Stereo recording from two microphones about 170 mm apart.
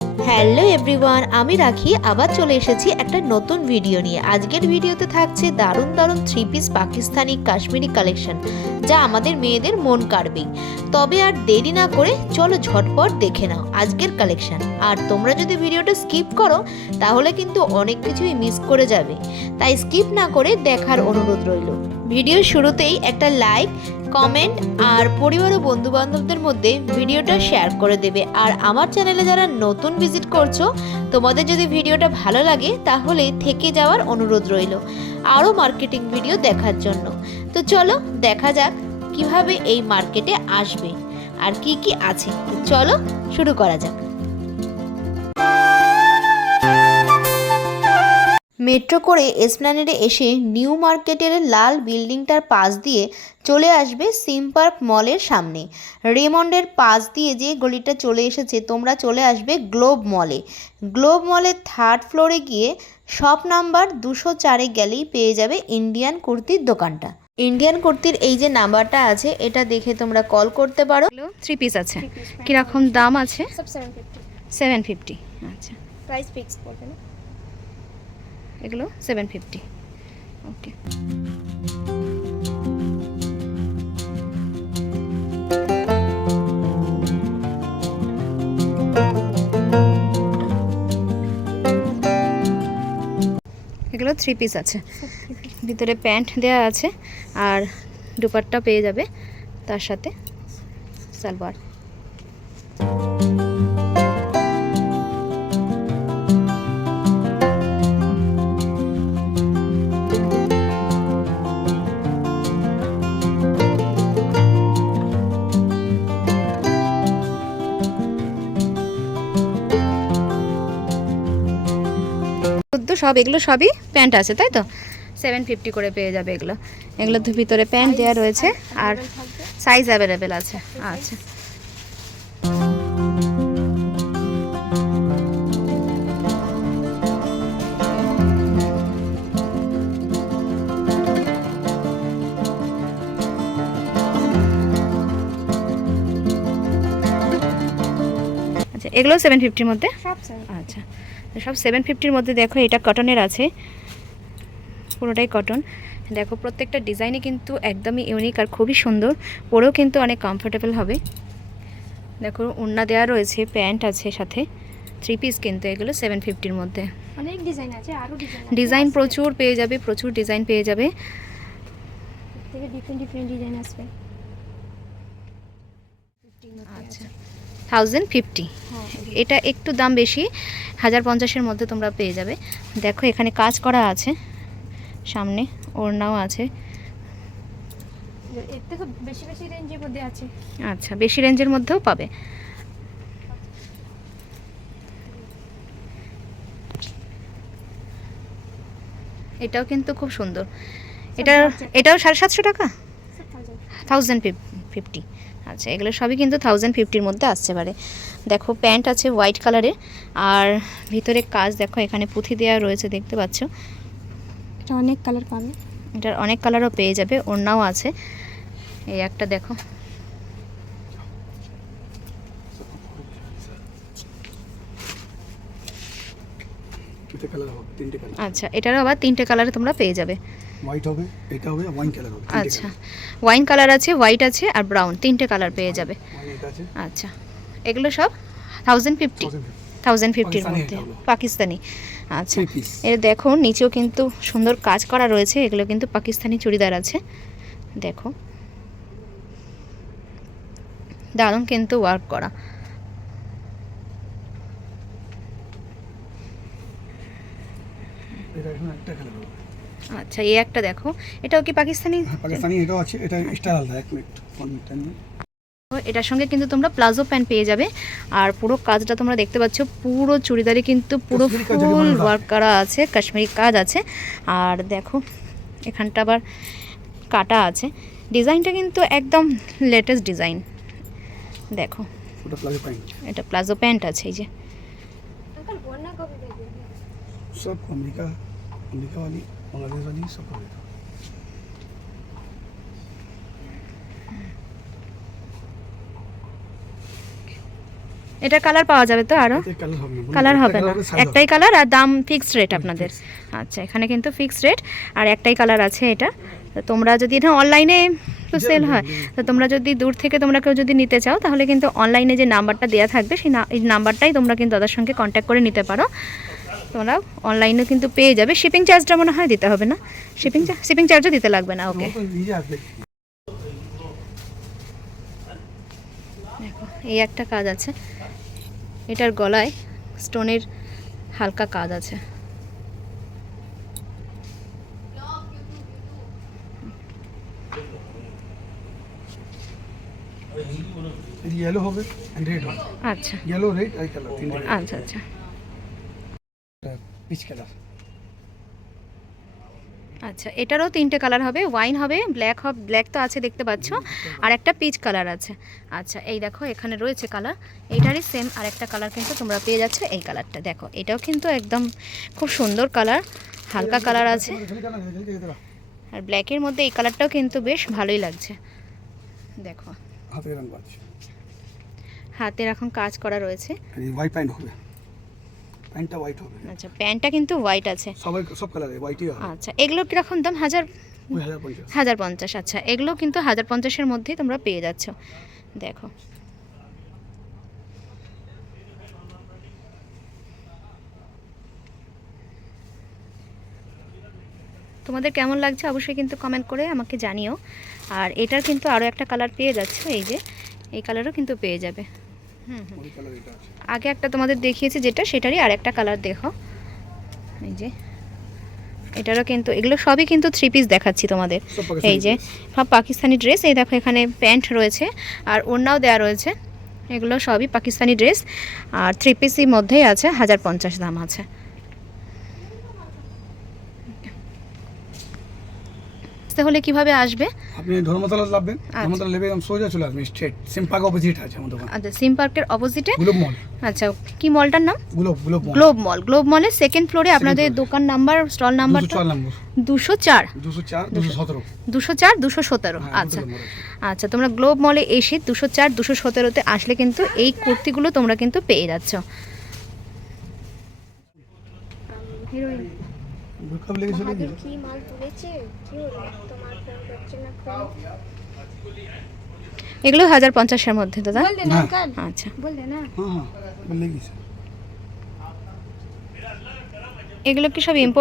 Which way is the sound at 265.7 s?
Centre (ahead or behind).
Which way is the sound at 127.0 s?
25° right (ahead or behind).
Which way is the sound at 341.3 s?
5° left (ahead or behind).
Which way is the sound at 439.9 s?
5° right (ahead or behind).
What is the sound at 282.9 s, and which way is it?
Speech, centre (ahead or behind).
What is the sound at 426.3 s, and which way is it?
A woman's voice, 5° left (ahead or behind).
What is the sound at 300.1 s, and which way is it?
A woman's voice, 15° right (ahead or behind).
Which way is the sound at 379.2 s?
Centre (ahead or behind).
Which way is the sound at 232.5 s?
5° right (ahead or behind).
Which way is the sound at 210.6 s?
5° right (ahead or behind).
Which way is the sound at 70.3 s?
25° left (ahead or behind).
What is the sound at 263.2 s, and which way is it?
Speech, 10° left (ahead or behind).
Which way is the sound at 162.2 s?
Centre (ahead or behind).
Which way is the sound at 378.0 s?
15° left (ahead or behind).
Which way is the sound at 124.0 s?
30° right (ahead or behind).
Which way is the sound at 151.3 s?
5° right (ahead or behind).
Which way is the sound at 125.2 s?
5° right (ahead or behind).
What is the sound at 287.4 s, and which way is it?
Speech, 45° left (ahead or behind).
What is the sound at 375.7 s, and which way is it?
Speech, 25° left (ahead or behind).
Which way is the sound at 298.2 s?
5° right (ahead or behind).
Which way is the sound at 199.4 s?
Centre (ahead or behind).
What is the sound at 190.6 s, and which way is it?
Speech, 5° right (ahead or behind).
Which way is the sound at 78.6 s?
Centre (ahead or behind).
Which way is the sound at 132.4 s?
Centre (ahead or behind).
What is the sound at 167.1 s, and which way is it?
A woman's voice, 35° left (ahead or behind).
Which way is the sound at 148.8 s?
15° right (ahead or behind).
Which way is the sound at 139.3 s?
Centre (ahead or behind).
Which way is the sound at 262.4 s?
35° left (ahead or behind).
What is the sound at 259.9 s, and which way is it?
Speech, 5° right (ahead or behind).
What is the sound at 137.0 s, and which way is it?
Music, centre (ahead or behind).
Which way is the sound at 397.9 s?
10° right (ahead or behind).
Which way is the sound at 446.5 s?
15° right (ahead or behind).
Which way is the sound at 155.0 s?
10° right (ahead or behind).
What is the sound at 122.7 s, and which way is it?
Speech, 20° right (ahead or behind).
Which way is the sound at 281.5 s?
10° right (ahead or behind).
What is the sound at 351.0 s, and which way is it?
Speech, centre (ahead or behind).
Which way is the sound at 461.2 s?
30° left (ahead or behind).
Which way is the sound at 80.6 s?
Centre (ahead or behind).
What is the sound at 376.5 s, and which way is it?
Speech, centre (ahead or behind).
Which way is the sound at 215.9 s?
10° right (ahead or behind).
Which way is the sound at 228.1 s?
5° right (ahead or behind).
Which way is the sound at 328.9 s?
Centre (ahead or behind).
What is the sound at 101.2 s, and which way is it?
Speech, 5° right (ahead or behind).